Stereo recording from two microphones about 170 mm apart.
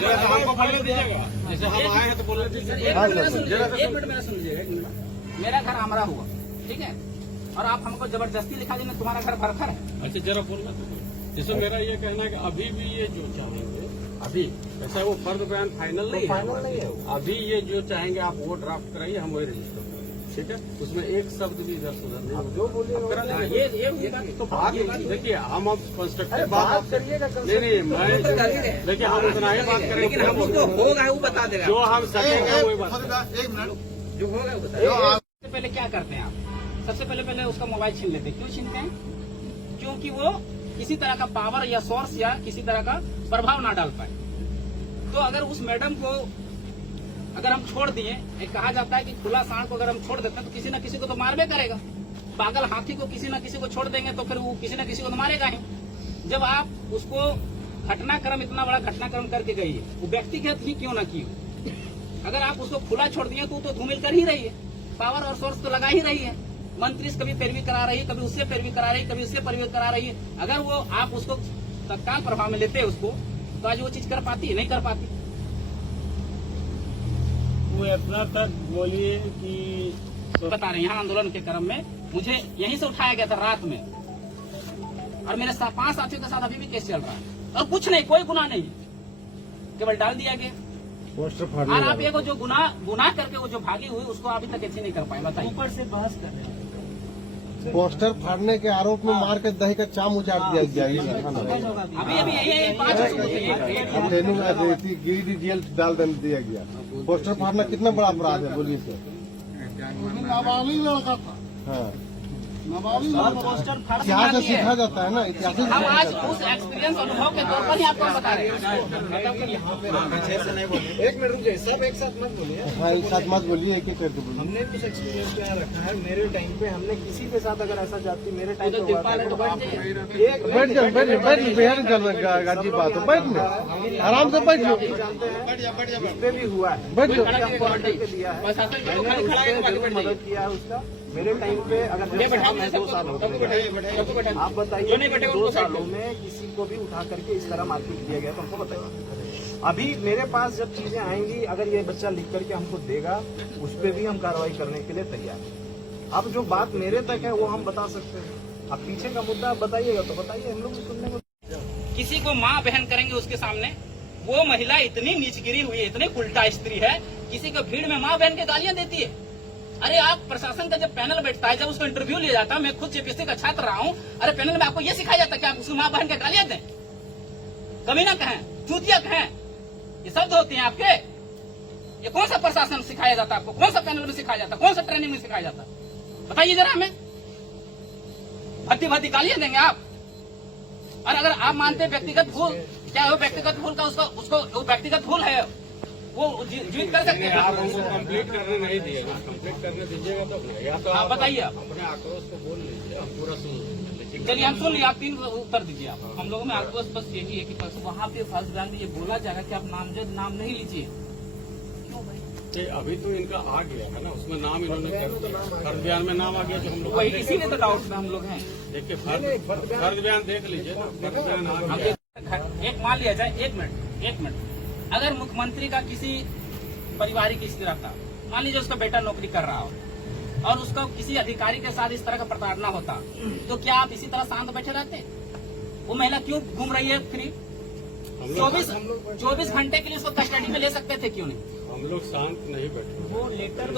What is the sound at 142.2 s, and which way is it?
Speech, 45° right (ahead or behind).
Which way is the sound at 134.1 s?
Centre (ahead or behind).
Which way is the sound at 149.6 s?
15° left (ahead or behind).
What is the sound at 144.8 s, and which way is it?
Speech, 45° right (ahead or behind).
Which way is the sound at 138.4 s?
50° right (ahead or behind).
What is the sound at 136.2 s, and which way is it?
Speech, 20° left (ahead or behind).